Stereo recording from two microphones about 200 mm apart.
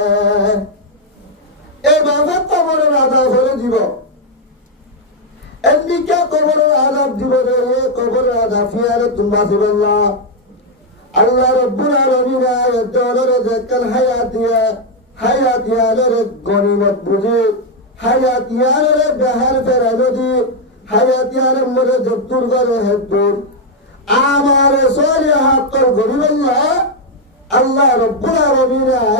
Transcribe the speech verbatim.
এই বাপের কবরের আযাব হয়ে দিব এদিকে কবরের আযাব দিব রে কবরের আযাব ফিয়ারে তোমরা দিবাল্লাহ আল্লাহ রাব্বুল আলামিন আয়াতরে যাকাল হায়াতিয়া হায়াতিয়ারে গনিমত বুঝি হায়াতিয়ারে বাহার ফেরাদি হায়াতিয়ারে মরে জব্তুর করে হেতুর আমার সলিহ হক গরিবাল্লাহ আল্লাহ রাব্বুল আলামিন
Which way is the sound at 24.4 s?
60° left (ahead or behind).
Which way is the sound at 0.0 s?
60° left (ahead or behind).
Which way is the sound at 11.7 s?
60° left (ahead or behind).